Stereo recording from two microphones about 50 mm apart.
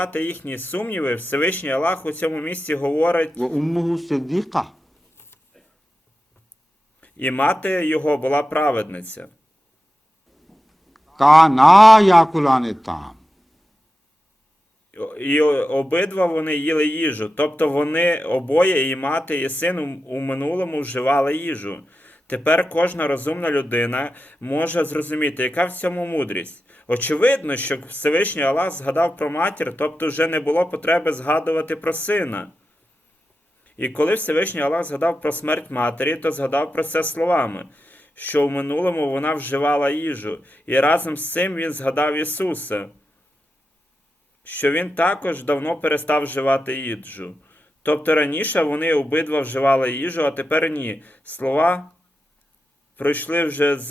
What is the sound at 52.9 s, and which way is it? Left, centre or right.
Speech, left.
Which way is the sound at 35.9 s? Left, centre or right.
Left.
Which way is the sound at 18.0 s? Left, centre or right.
Left.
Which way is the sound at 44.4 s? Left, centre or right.
Left.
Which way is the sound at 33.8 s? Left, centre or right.
Left.